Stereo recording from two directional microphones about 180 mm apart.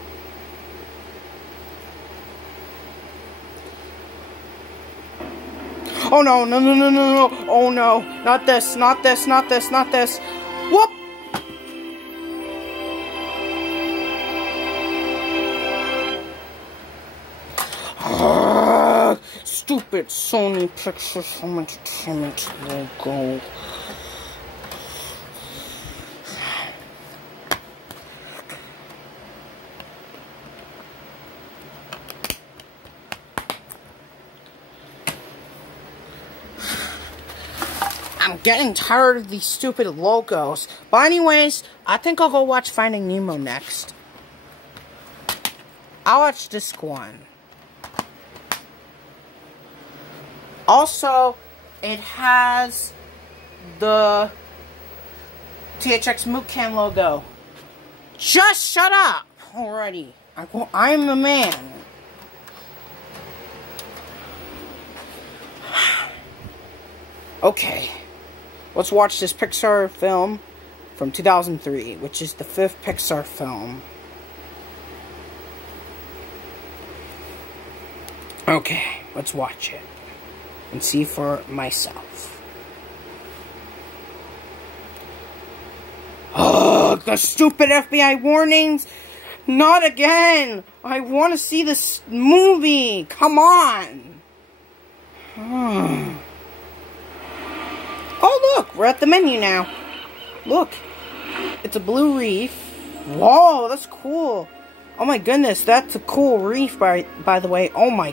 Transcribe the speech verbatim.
Oh no, no, no, no, no, no, oh no, not this, not this, not this, not this. Whoop! Ah, stupid Sony Pictures Home Entertainment logo. I'm getting tired of these stupid logos. But anyways, I think I'll go watch Finding Nemo next. I'll watch disc one. Also, it has the T H X Mootcan logo. Just shut up already. I, I'm the man. Okay. Let's watch this Pixar film from two thousand three, which is the fifth Pixar film. Okay, let's watch it and see for myself. Oh, the stupid F B I warnings! Not again! I want to see this movie! Come on! Hmm. Oh, look, we're at the menu now. Look, it's a blue reef. Whoa, that's cool. Oh my goodness, that's a cool reef, by, by the way. Oh my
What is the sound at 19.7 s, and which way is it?
Speech, 20° left (ahead or behind).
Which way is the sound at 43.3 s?
20° left (ahead or behind).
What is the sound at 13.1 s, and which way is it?
Music, 5° right (ahead or behind).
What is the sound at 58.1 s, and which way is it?
A woman's voice, 25° left (ahead or behind).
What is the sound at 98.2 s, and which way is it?
Speech, 10° left (ahead or behind).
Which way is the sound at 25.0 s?
25° left (ahead or behind).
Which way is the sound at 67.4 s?
20° left (ahead or behind).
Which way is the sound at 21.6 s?
15° left (ahead or behind).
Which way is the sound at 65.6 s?
25° left (ahead or behind).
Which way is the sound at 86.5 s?
10° left (ahead or behind).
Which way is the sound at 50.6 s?
20° left (ahead or behind).